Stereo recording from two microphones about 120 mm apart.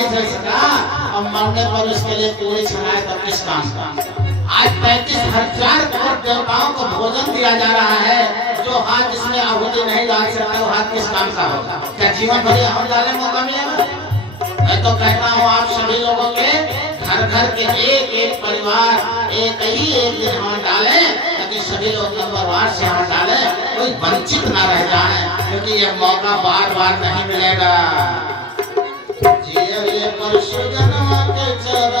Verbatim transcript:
मरने पर उसके लिए पूरी छनाई तब किस काम का। आज पैंतीस हजार करोड़ देवताओं को भोजन दिया जा रहा है, जो हाथ इसमें आहुति नहीं डाल सकता वो हाथ किस काम का होगा? क्या जीवन भर हम डालने मौका मिलेगा? मैं तो कहता हूँ आप सभी लोगों के घर घर के एक एक परिवार एक ही एक दिन हम डाले, ताकि सभी लोग नंबरवार से हम डाले, कोई वंचित ना रह जाए, क्योंकि ये मौका बार बार नहीं मिलेगा।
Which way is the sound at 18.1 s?
50° right (ahead or behind).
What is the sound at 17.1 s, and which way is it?
Music, 50° right (ahead or behind).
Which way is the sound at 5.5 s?
50° right (ahead or behind).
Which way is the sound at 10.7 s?
50° right (ahead or behind).